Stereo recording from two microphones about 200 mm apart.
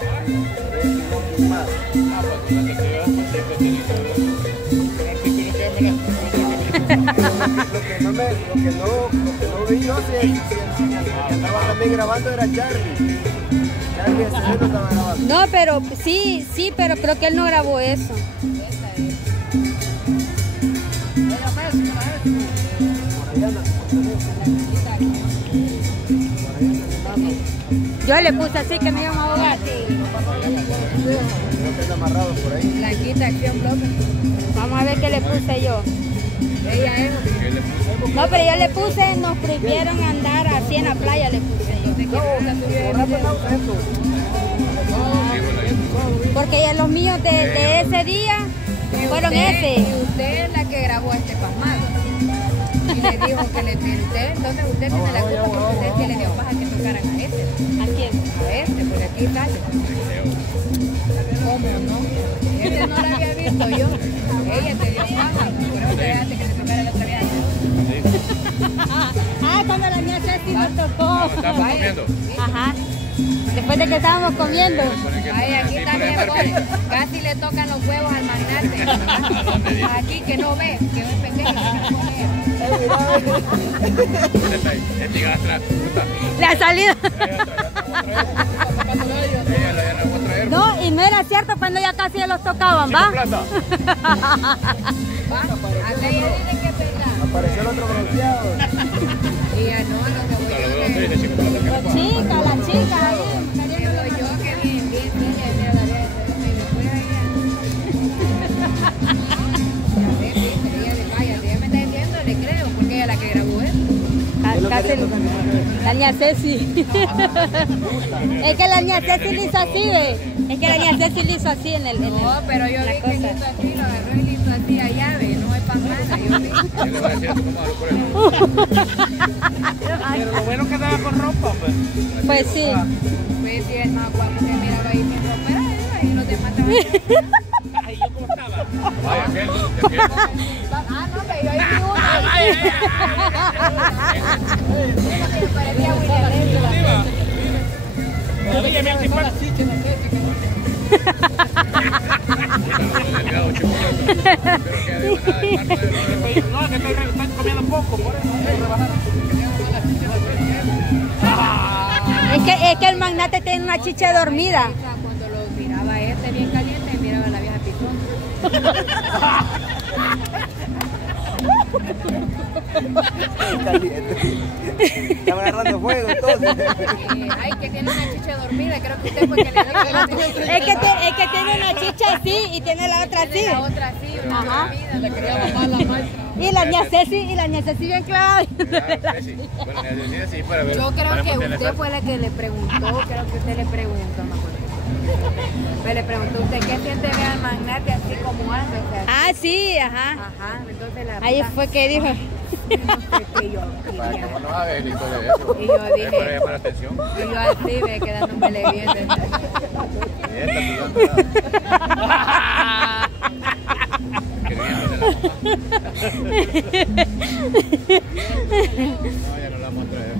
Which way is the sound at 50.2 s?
45° left (ahead or behind).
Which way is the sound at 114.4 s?
10° right (ahead or behind).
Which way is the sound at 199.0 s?
35° left (ahead or behind).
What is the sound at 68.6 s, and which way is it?
Music, 30° left (ahead or behind).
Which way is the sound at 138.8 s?
15° right (ahead or behind).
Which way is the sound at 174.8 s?
45° right (ahead or behind).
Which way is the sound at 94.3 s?
20° left (ahead or behind).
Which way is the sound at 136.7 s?
30° right (ahead or behind).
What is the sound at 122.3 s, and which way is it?
Speech, 55° left (ahead or behind).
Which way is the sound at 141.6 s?
60° right (ahead or behind).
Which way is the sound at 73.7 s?
10° left (ahead or behind).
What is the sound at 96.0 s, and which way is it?
Music, 55° left (ahead or behind).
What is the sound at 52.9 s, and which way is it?
Speech, 20° left (ahead or behind).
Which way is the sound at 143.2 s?
20° right (ahead or behind).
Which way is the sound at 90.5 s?
20° left (ahead or behind).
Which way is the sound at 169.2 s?
15° left (ahead or behind).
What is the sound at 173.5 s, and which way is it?
Speech, centre (ahead or behind).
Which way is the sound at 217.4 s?
20° right (ahead or behind).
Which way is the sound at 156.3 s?
10° left (ahead or behind).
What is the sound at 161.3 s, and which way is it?
Music, 15° left (ahead or behind).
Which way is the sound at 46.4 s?
20° left (ahead or behind).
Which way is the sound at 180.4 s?
10° left (ahead or behind).